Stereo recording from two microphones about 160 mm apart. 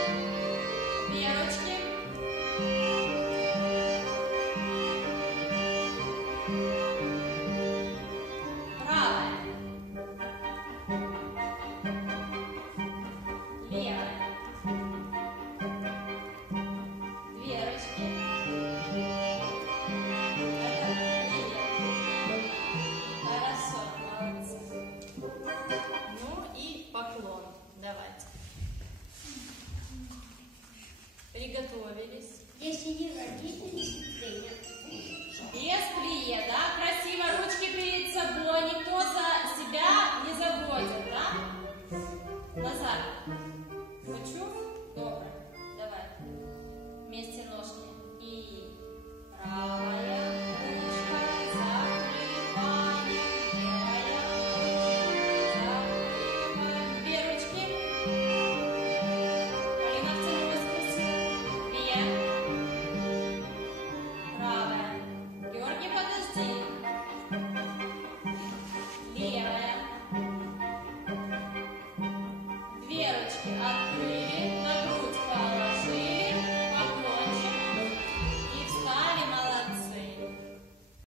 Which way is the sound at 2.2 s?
45° right (ahead or behind).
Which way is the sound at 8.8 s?
40° right (ahead or behind).